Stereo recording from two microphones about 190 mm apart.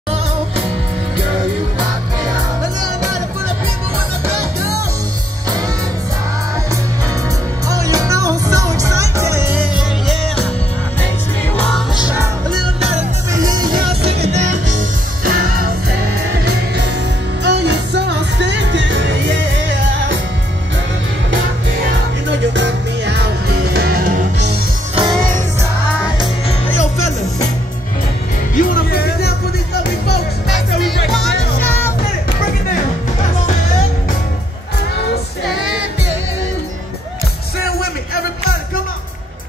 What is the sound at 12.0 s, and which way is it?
Music, 10° right (ahead or behind).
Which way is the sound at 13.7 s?
55° right (ahead or behind).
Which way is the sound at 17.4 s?
65° right (ahead or behind).